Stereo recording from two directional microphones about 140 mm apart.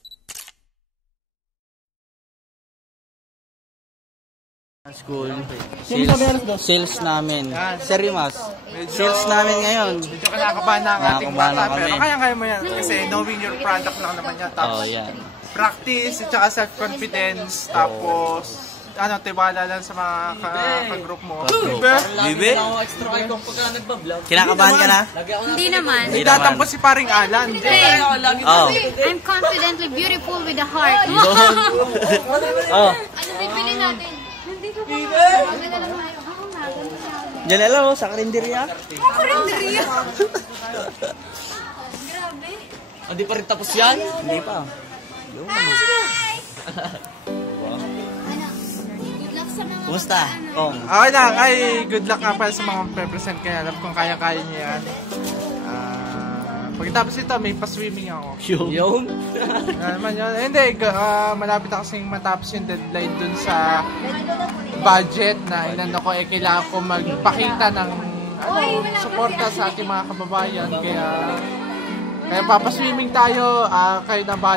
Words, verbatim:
School, sales, sales namin. Sir Rimas, sales namin ngayon. Medyo kinakabahan na ang ating bata, pero kaya-kaya mo yan. Kasi knowing your product lang naman yan. Tapos, oh, yan. Practice, at saka self-confidence. Tapos, ano, tiwala lang sa mga ka-group mo. Bibe? Bibe? Kinakabahan ka na? Hindi naman. Hindi tatampo si paring Alan. Oh. I'm confidently beautiful with a heart. Oh. Ano bibili natin? Diyan na lang, sa karinderya. Oh, karinderya! Grabe. Hindi pa rin tapos yan? Hindi pa. Hi! Good luck sa mga Kumusta? Kong? Okay lang. Ay, good luck nga pala sa mga pre-present kaya. Alam kung kaya-kaya niya yan. Uh, pagkatapos ito, may pa-swimming ako. Yung? Naman yun. Hindi, uh, malapit ako kasing matapos yung deadline dun sa budget na inano ko, eh kailangan ko magpakita ng ano, suporta sa ating mga kababayan. Kaya, kaya papaswimming tayo, uh, kayo na bahala.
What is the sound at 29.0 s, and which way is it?
Speech, 15° right (ahead or behind).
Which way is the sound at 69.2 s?
30° right (ahead or behind).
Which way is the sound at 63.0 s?
25° right (ahead or behind).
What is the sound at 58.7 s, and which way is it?
Speech, 80° right.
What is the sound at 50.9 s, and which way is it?
Speech, 15° right (ahead or behind).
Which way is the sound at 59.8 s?
20° right (ahead or behind).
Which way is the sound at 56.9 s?
20° right (ahead or behind).